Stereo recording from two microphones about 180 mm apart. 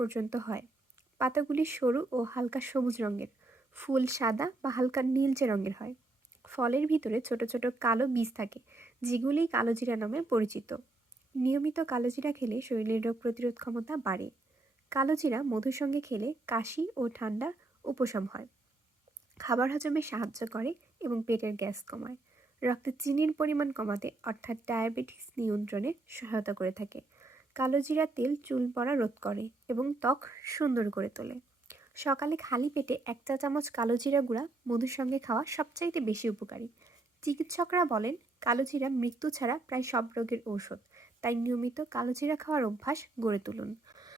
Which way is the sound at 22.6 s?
15° right (ahead or behind).